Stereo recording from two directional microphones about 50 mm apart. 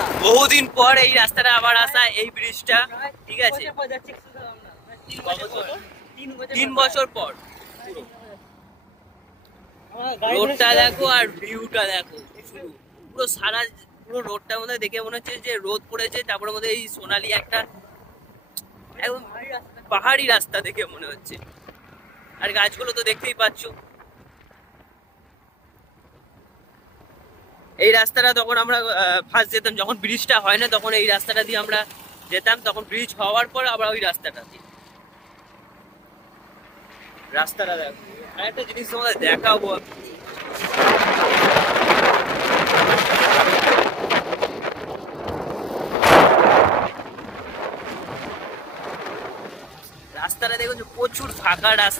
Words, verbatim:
বহুদিন পর এই রাস্তাটা আবার আসা, এই ব্রিজটা, ঠিক আছে, তিন বছর পর। রোডটা দেখো আর ভিউটা দেখো, পুরো সারা পুরো রোডটার মধ্যে দেখে মনে হচ্ছে যে রোদ পড়েছে, তারপরে মধ্যে এই সোনালি একটা একদম পাহাড়ি রাস্তা দেখে মনে হচ্ছে। আর গাছগুলো তো দেখতেই পাচ্ছ। এই রাস্তাটা তখন আমরা ফার্স্ট যেতাম, যখন ব্রিজটা হয় না তখন এই রাস্তাটা দিয়ে আমরা যেতাম, তখন ব্রিজ হওয়ার পর আবার ওই রাস্তাটা দিয়ে। রাস্তাটা দেখো, আর একটা জিনিস তোমাদের দেখাবো, রাস্তাটা দেখো প্রচুর ফাঁকা রাস্তা।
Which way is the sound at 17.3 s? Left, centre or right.
Left.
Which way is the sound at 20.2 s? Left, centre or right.
Left.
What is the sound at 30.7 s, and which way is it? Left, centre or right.
Speech, left.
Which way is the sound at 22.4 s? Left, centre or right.
Left.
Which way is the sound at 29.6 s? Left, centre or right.
Left.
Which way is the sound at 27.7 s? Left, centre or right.
Left.